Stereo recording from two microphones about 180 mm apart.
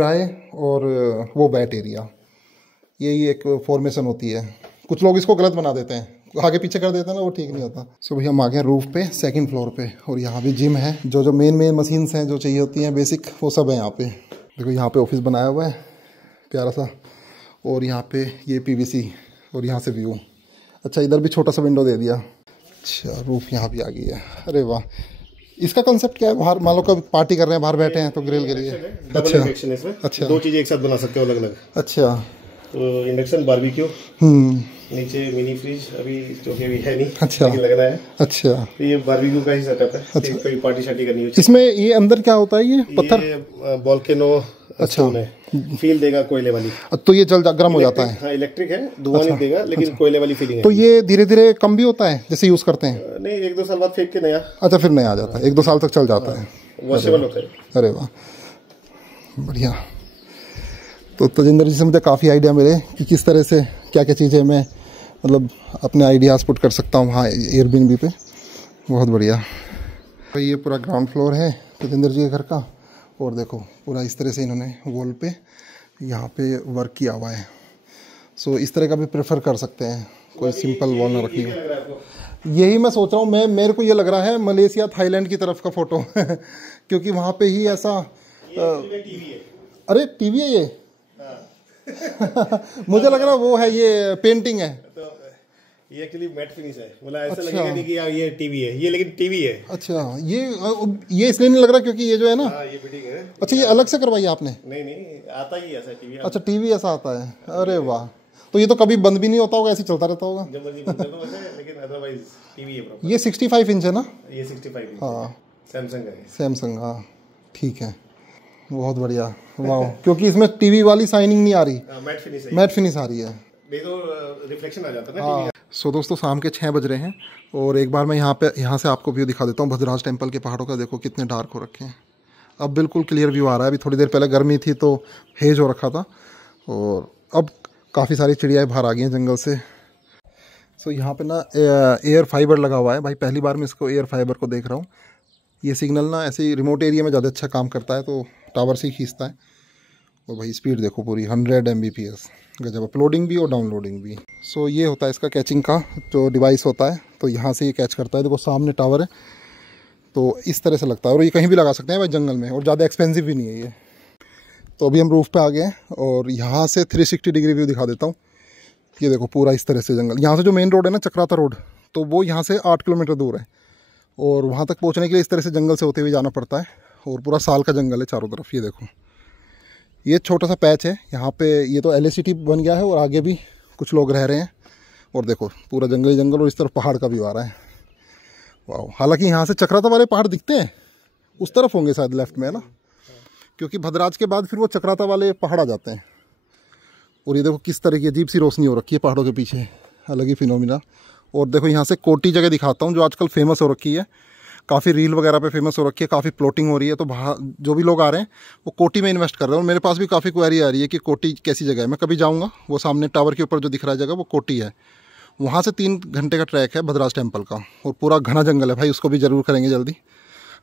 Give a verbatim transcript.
है और वो वेट एरिया, यही एक फॉर्मेशन होती है। कुछ लोग इसको गलत बना देते हैं, आगे पीछे कर देते हैं ना, वो ठीक नहीं होता। सो भैया हम आ गए रूफ पे, सेकंड फ्लोर पे, और यहाँ भी जिम है। जो जो मेन मेन मशीन्स हैं जो चाहिए होती हैं बेसिक, वो सब है यहाँ पे। देखो यहाँ पे ऑफिस बनाया हुआ है प्यारा सा, और यहाँ पे ये पीवीसी, और यहाँ से व्यू। अच्छा इधर भी छोटा सा विंडो दे दिया। अच्छा रूफ यहाँ भी आ गई है। अरे वाह, इसका कंसेप्ट क्या है? बाहर मान लो कभी पार्टी कर रहे हैं, बाहर बैठे हैं तो ग्रिल के लिए। अच्छा अच्छा, दो चीजें एक साथ बना सकते हो अलग अलग। अच्छा, तो इंडक्शन बारबेक्यू, नीचे मिनी फ्रिज, अभी जो कि अभी है नहीं, अच्छा लग रहा है। अच्छा, तो ये बारबेक्यू का ही सेटअप है। अच्छा, कोई पार्टी शार्टी करनी हो इसमें। ये अंदर क्या होता है? ये पत्थर वोल्केनो। अच्छा, फील देगा कोयले वाली। तो ये जल गर्म हो जाता है? हाँ, इलेक्ट्रिक है, धुआं नहीं देगा, लेकिन अच्छा। कोयले वाली फीलिंग है। तो ये धीरे धीरे कम भी होता है जैसे यूज करते हैं? नहीं, एक दो साल बाद फेंक के नया। अच्छा, फिर नया आ जाता है, एक दो साल तक चल जाता है, वॉशेबल होता है। अरे वाह, बढ़िया। तो तजिंदर जी से मुझे काफ़ी आइडिया मिले कि किस तरह से क्या क्या चीज़ें मैं मतलब अपने आइडियाज़ पुट कर सकता हूँ हाँ एयरबीएनबी पे। बहुत बढ़िया। तो ये पूरा ग्राउंड फ्लोर है तजिंदर जी के घर का, और देखो पूरा इस तरह से इन्होंने वॉल पे यहाँ पे वर्क किया हुआ है। सो इस तरह का भी प्रेफर कर सकते हैं, कोई सिंपल वॉल ना रखनी हो। यही मैं सोच रहा हूँ, मैं मेरे को ये लग रहा है मलेशिया थाईलैंड की तरफ का फ़ोटो क्योंकि वहाँ पे ही ऐसा टीवी है। अरे टीवी है ये? मुझे लग रहा वो है, ये पेंटिंग है। तो ये एक्चुअली मैट फिनिश है, बोला ऐसा अच्छा। लगेगा नहीं कि ये टीवी है, ये लेकिन टीवी है। अच्छा, ये ये इसलिए नहीं लग रहा क्योंकि ये जो है ना, हाँ, ये फिटिंग है। अच्छा, ये अलग से करवाई आपने? नहीं नहीं, आता ही ऐसा टीवी। अच्छा, टीवी ऐसा आता है। अरे वाह, तो ये तो कभी बंद भी नहीं होता होगा, ऐसे चलता रहता होगा। लेकिन अदरवाइज टीवी है। ये सिक्सटी फाइव इंच है ना? ये सिक्सटी फाइव इंच, हाँ, सैमसंग का है। सैमसंग, हाँ ठीक है, बहुत बढ़िया। वाह, क्योंकि इसमें टीवी वाली शाइनिंग नहीं आ रही, मैट फिनिश है। मैट फिनिश आ रही है, तो रिफ्लेक्शन आ जाता है ना टीवी। सो दोस्तों शाम के छः बज रहे हैं, और एक बार मैं यहाँ पे यहाँ से आपको व्यू दिखा देता हूँ भद्रराज टेम्पल के पहाड़ों का। देखो कितने डार्क हो रखे हैं, अब बिल्कुल क्लियर व्यू आ रहा है। अभी थोड़ी देर पहले गर्मी थी तो हेज हो रखा था, और अब काफ़ी सारी चिड़ियाएँ बाहर आ गई हैं जंगल से। सो यहाँ पे ना एयर फाइबर लगा हुआ है भाई, पहली बार मैं इसको एयर फाइबर को देख रहा हूँ। ये सिग्नल ना ऐसे रिमोट एरिया में ज़्यादा अच्छा काम करता है, तो टावर से ही खींचता है। और भाई स्पीड देखो पूरी hundred M B P S, गजब। अपलोडिंग भी और डाउनलोडिंग भी। सो so, ये होता है इसका कैचिंग का जो डिवाइस होता है, तो यहाँ से ये कैच करता है। देखो सामने टावर है, तो इस तरह से लगता है, और ये कहीं भी लगा सकते हैं भाई जंगल में, और ज़्यादा एक्सपेंसिव भी नहीं है ये। तो अभी हम रूफ पे आ गए हैं, और यहाँ से थ्री सिक्सटी डिग्री व्यू दिखा देता हूँ। ये देखो पूरा इस तरह से जंगल। यहाँ से जो मेन रोड है ना, चक्राता रोड, तो वो यहाँ से आठ किलोमीटर दूर है, और वहाँ तक पहुँचने के लिए इस तरह से जंगल से होते हुए जाना पड़ता है। और पूरा साल का जंगल है चारों तरफ। ये देखो, ये छोटा सा पैच है यहाँ पे, ये तो एल ए सिटी बन गया है, और आगे भी कुछ लोग रह रहे हैं। और देखो पूरा जंगल ही जंगल, और इस तरफ पहाड़ का व्यू आ रहा है। वाह, हालांकि यहाँ से चक्राता वाले पहाड़ दिखते हैं, उस तरफ होंगे शायद लेफ्ट में, है ना, क्योंकि भद्रराज के बाद फिर वो चक्राता वाले पहाड़ आ जाते हैं। और ये देखो किस तरह की अजीब सी रोशनी हो रखी है पहाड़ों के पीछे, अलग ही फिनोमिना। और देखो यहाँ से कोटी जगह दिखाता हूँ जो आजकल फेमस हो रखी है, काफ़ी रील वगैरह पे फेमस हो रखी है, काफ़ी प्लॉटिंग हो रही है। तो बाहर जो भी लोग आ रहे हैं वो कोटी में इन्वेस्ट कर रहे हैं, और मेरे पास भी काफ़ी क्वेरी आ रही है कि कोटी कैसी जगह है। मैं कभी जाऊँगा, वो सामने टावर के ऊपर जो दिख रहा है जगह, वो कोटी है। वहाँ से तीन घंटे का ट्रैक है भद्रराज टेम्पल का, और पूरा घना जंगल है भाई, उसको भी ज़रूर करेंगे जल्दी।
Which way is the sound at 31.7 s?
15° left (ahead or behind).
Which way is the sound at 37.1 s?
10° right (ahead or behind).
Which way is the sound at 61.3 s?
35° right (ahead or behind).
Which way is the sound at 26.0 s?
10° left (ahead or behind).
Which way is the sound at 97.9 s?
30° left (ahead or behind).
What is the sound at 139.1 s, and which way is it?
Speech, 15° left (ahead or behind).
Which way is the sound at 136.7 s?
25° left (ahead or behind).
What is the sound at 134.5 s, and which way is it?
Speech, 15° left (ahead or behind).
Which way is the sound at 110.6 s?
5° left (ahead or behind).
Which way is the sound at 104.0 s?
30° left (ahead or behind).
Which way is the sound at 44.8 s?
Centre (ahead or behind).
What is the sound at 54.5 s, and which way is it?
Speech, 10° right (ahead or behind).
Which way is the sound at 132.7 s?
5° left (ahead or behind).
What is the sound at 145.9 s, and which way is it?
Speech, centre (ahead or behind).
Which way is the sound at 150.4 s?
Centre (ahead or behind).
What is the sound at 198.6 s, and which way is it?
Speech, 25° right (ahead or behind).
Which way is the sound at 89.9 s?
15° right (ahead or behind).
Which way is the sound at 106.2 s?
5° left (ahead or behind).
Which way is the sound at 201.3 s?
15° right (ahead or behind).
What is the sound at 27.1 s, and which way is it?
A man's voice, 5° left (ahead or behind).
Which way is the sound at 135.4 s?
10° left (ahead or behind).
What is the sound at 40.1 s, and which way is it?
A man's voice, centre (ahead or behind).